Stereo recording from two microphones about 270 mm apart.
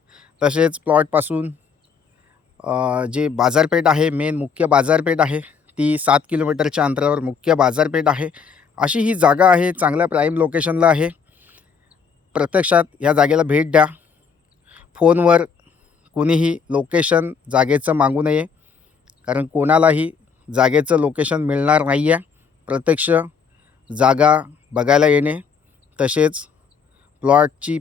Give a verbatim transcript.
तसेच प्लॉटपासून जे बाजारपेठ आहे, मेन मुख्य बाजारपेठ आहे, ती सात किलोमीटरच्या अंतरावर मुख्य बाजारपेठ आहे. अशी ही जागा आहे, चांगल्या प्राईम लोकेशनला आहे. प्रत्यक्षात या जागेला भेट द्या. फोनवर कोणीही लोकेशन जागेचं मागू नये, कारण कोणालाही जागेचं लोकेशन मिळणार नाही आहे. प्रत्यक्ष जागा बघायला येणे, तसेच प्लॉटची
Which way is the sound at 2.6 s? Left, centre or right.
Centre.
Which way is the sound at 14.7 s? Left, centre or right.
Centre.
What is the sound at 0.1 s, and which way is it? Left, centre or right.
Speech, centre.